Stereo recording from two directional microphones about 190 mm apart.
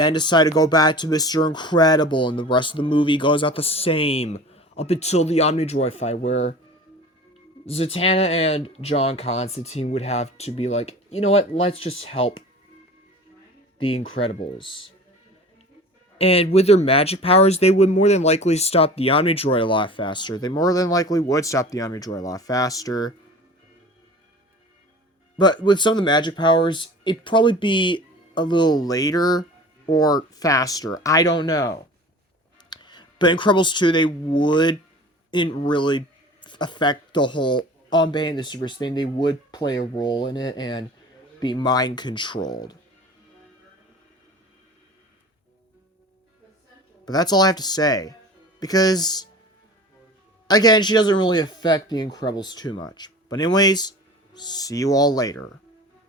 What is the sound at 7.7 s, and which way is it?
Speech, 30° left (ahead or behind).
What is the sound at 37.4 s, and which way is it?
Speech, 25° left (ahead or behind).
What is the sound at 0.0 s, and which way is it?
Speech, 25° left (ahead or behind).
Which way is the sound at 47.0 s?
20° left (ahead or behind).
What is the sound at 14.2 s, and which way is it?
Speech, 30° left (ahead or behind).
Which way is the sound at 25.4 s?
25° left (ahead or behind).